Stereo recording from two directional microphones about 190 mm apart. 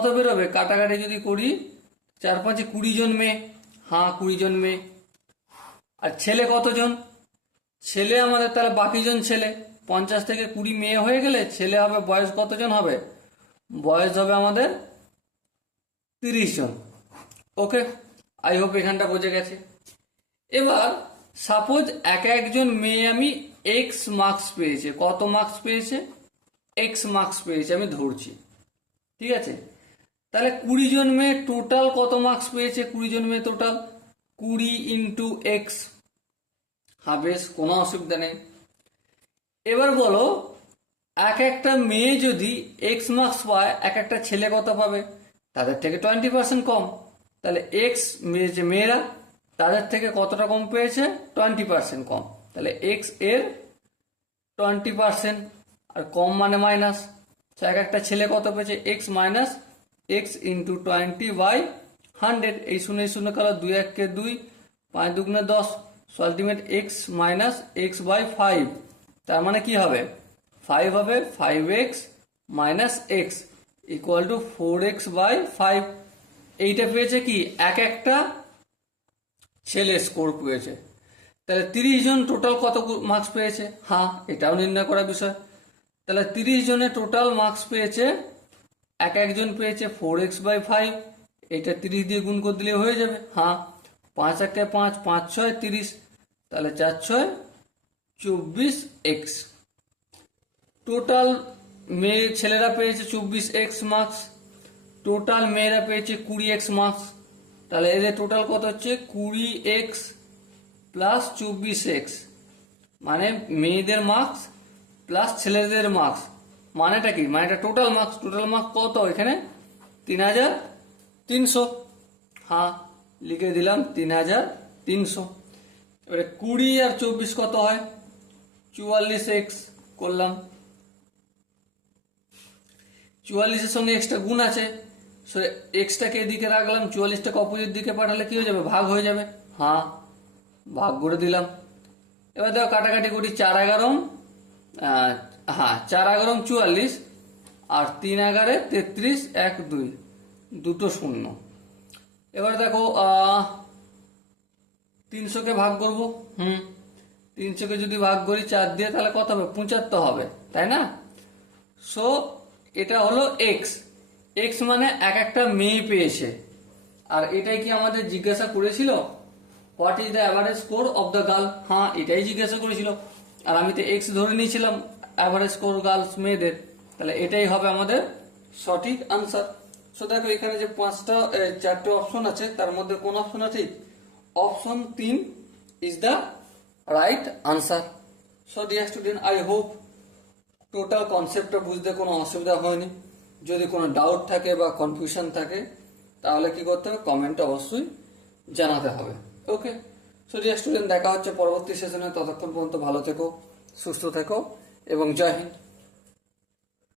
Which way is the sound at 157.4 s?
40° left (ahead or behind).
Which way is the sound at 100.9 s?
35° left (ahead or behind).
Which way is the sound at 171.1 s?
45° left (ahead or behind).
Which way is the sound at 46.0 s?
40° left (ahead or behind).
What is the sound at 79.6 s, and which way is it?
Speech, 35° left (ahead or behind).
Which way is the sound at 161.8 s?
35° left (ahead or behind).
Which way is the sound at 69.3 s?
40° left (ahead or behind).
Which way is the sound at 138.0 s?
35° left (ahead or behind).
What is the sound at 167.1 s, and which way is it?
Speech, 45° left (ahead or behind).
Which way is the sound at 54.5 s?
40° left (ahead or behind).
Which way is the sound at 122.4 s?
40° left (ahead or behind).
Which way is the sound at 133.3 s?
35° left (ahead or behind).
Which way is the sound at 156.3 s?
45° left (ahead or behind).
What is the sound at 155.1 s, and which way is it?
Speech, 40° left (ahead or behind).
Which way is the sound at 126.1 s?
35° left (ahead or behind).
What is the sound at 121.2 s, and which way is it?
Speech, 25° left (ahead or behind).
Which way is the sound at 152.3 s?
35° left (ahead or behind).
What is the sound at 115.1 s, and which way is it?
Speech, 35° left (ahead or behind).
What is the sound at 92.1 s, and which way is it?
A man's voice, 35° left (ahead or behind).